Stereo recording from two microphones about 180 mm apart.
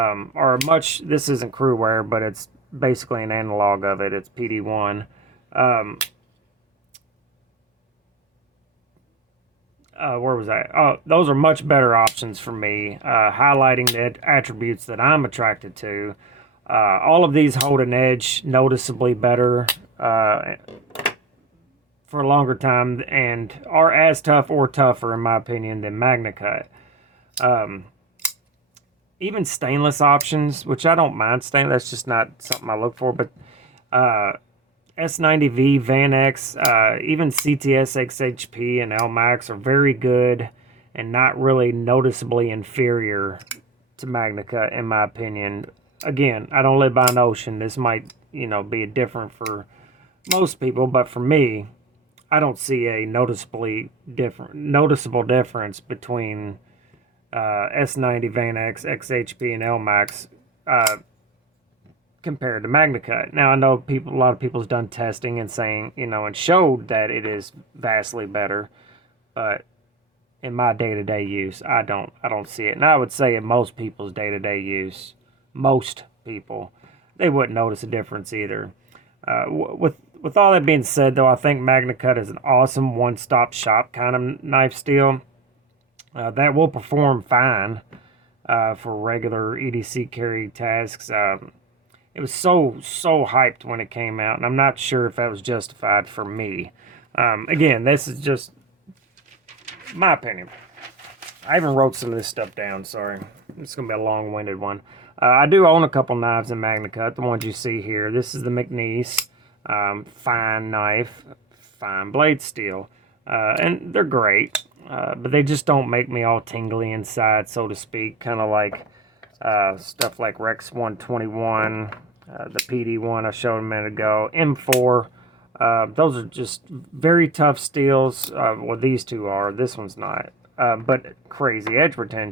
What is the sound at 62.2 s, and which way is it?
Speech, 25° right (ahead or behind).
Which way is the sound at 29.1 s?
35° right (ahead or behind).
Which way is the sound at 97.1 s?
45° right (ahead or behind).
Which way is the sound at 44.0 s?
25° right (ahead or behind).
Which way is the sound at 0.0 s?
35° right (ahead or behind).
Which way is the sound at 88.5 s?
35° right (ahead or behind).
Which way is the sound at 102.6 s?
55° right (ahead or behind).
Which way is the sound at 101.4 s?
25° right (ahead or behind).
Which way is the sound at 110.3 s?
25° right (ahead or behind).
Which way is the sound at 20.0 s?
20° right (ahead or behind).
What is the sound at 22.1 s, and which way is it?
Speech, 40° right (ahead or behind).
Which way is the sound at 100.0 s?
25° right (ahead or behind).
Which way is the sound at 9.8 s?
40° right (ahead or behind).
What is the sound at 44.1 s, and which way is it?
Speech, 25° right (ahead or behind).